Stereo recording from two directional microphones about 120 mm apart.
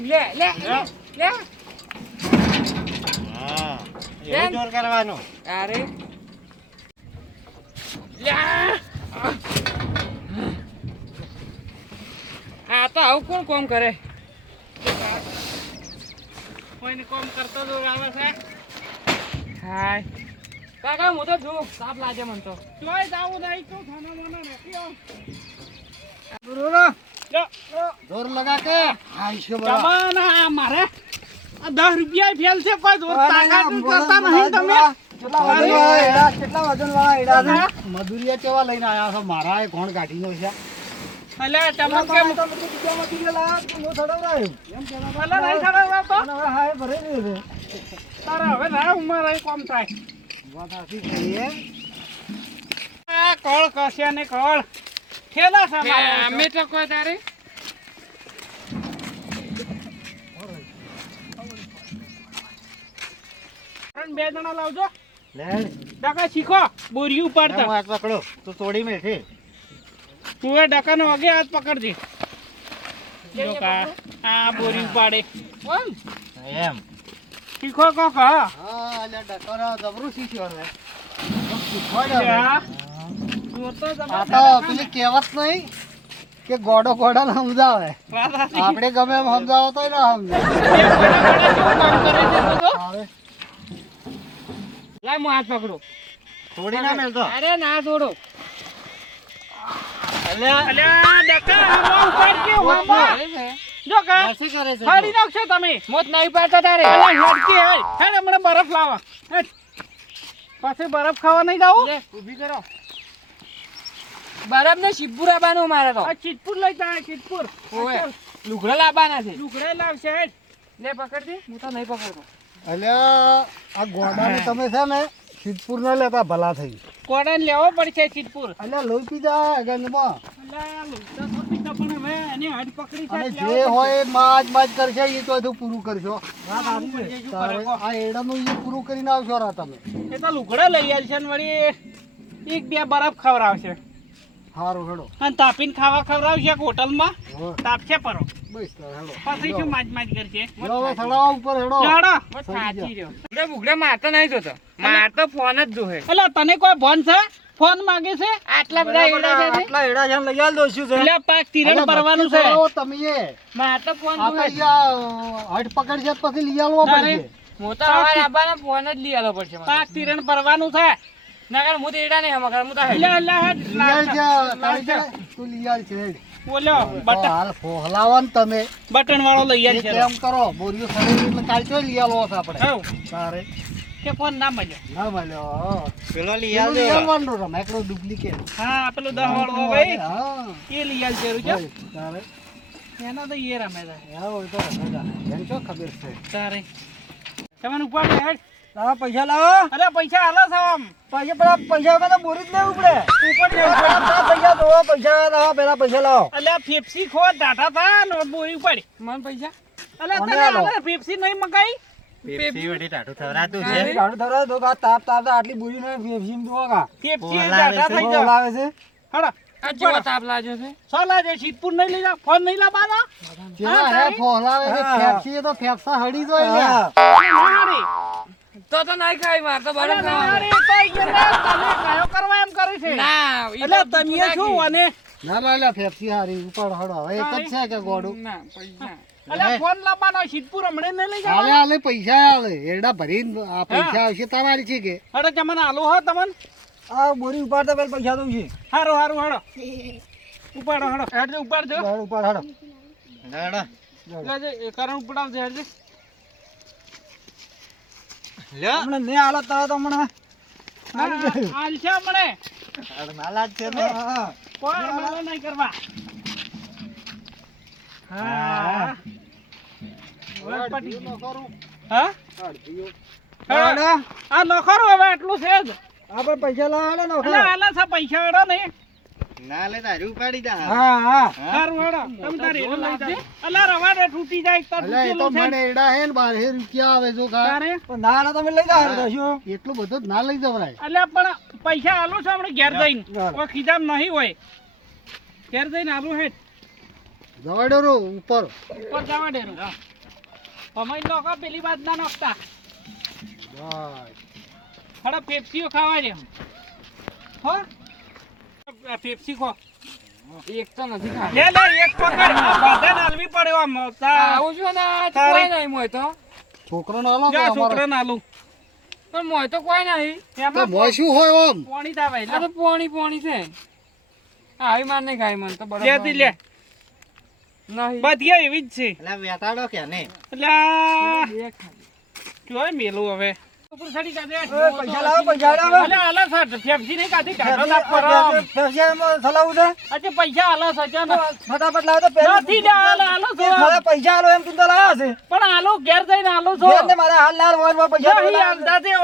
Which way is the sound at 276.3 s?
65° left (ahead or behind).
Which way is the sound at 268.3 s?
45° right (ahead or behind).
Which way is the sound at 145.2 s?
55° right (ahead or behind).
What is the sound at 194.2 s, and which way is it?
Speech, centre (ahead or behind).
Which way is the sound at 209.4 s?
20° left (ahead or behind).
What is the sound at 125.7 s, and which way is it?
Speech, 15° right (ahead or behind).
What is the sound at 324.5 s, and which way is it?
Speech, 45° right (ahead or behind).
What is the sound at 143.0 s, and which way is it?
Speech, 30° right (ahead or behind).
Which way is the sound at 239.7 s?
25° left (ahead or behind).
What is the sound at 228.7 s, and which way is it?
Speech, 20° left (ahead or behind).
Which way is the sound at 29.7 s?
55° right (ahead or behind).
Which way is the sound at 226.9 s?
Centre (ahead or behind).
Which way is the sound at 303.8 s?
15° left (ahead or behind).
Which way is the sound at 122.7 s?
85° left.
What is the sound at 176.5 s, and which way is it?
Speech, 65° right (ahead or behind).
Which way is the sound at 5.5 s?
30° right (ahead or behind).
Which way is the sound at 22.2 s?
35° right (ahead or behind).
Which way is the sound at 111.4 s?
35° left (ahead or behind).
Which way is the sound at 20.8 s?
50° right (ahead or behind).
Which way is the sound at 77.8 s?
15° left (ahead or behind).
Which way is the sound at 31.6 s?
35° right (ahead or behind).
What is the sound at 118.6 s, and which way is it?
Speech, 45° right (ahead or behind).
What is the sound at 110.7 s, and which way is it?
Speech, centre (ahead or behind).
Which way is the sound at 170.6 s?
40° right (ahead or behind).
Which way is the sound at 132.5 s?
15° right (ahead or behind).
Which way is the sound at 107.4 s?
30° right (ahead or behind).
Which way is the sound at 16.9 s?
90° right.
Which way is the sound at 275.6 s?
50° left (ahead or behind).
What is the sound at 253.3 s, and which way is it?
Speech, 15° right (ahead or behind).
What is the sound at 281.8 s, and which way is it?
A man's voice, 45° right (ahead or behind).